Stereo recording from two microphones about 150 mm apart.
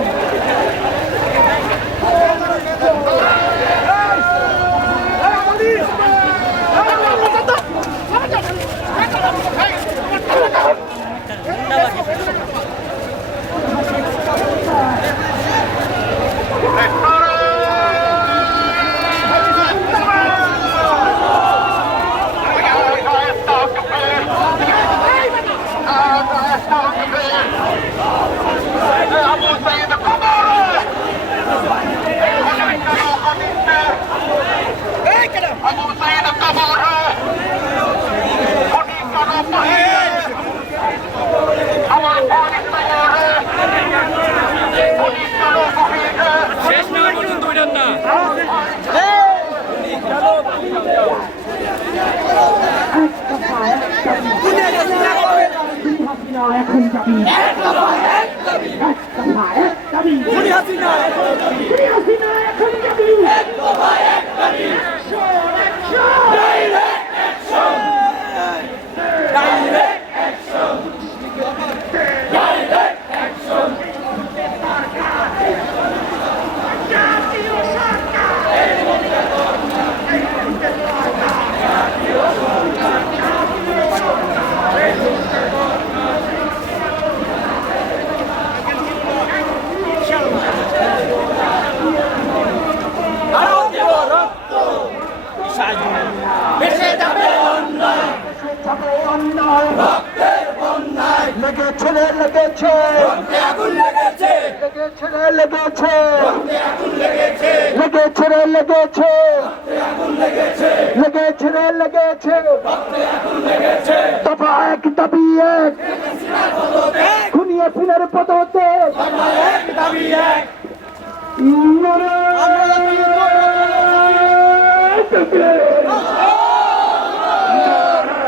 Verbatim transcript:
এখন যাবি এক দফা এক দাবি এক দফা এক দাবি খুনি হাসিনা এখন যাবি খুনি হাসিনা এখন যাবি এক দফা এক দাবি direct action direct action direct action জাতীয় সরকার এই মধ্যে সরকার এই মধ্যে সরকার জাতীয় সরকার জাতীয় সরকার এই মধ্যে বেঁচে যাবে অন্যায় রক্তের বন্যায় লেগেছে লেগেছে রক্তে আগুন লেগেছে লেগেছে লেগেছে রক্তে আগুন লেগেছে লেগেছে লেগেছে রক্তে আগুন লেগেছে লেগেছে লেগেছে রক্তে আগুন লেগেছে দফা এক দাবি এক খুনি হাসিনার পদত্যাগ দফা এক দাবি এক আমরা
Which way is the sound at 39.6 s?
90° left.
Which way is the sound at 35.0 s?
90° left.